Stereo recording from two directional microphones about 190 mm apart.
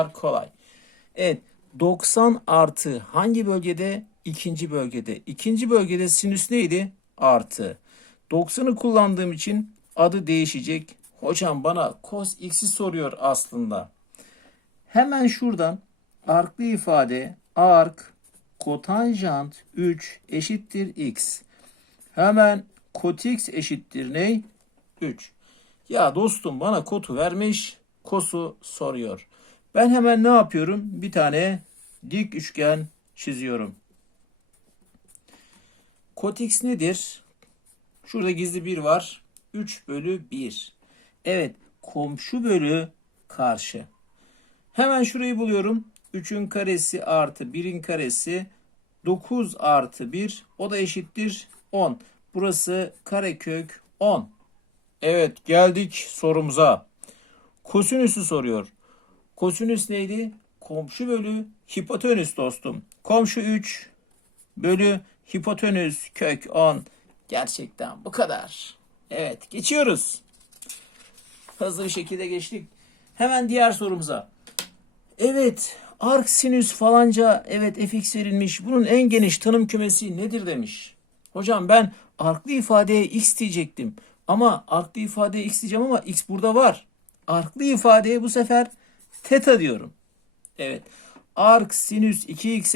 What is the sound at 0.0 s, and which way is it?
Speech, 30° left (ahead or behind).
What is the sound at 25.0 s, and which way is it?
Speech, 30° left (ahead or behind).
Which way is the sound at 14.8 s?
50° left (ahead or behind).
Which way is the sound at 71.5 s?
30° left (ahead or behind).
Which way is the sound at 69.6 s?
35° left (ahead or behind).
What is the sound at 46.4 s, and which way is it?
Speech, 40° left (ahead or behind).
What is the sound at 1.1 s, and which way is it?
Speech, 50° left (ahead or behind).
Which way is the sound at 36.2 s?
35° left (ahead or behind).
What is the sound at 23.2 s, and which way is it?
Speech, 55° left (ahead or behind).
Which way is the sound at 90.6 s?
35° left (ahead or behind).